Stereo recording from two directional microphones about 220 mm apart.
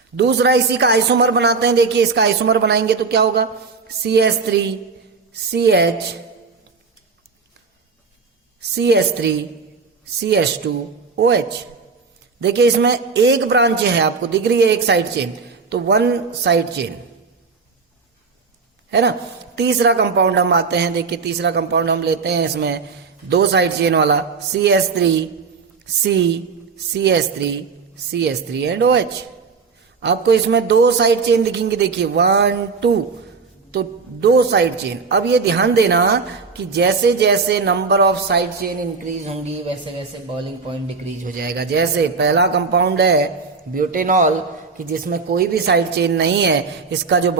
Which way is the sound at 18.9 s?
50° right (ahead or behind).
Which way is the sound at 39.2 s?
25° right (ahead or behind).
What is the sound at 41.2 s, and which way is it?
A man's voice, 45° right (ahead or behind).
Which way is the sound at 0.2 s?
50° right (ahead or behind).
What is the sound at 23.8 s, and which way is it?
A man's voice, 50° right (ahead or behind).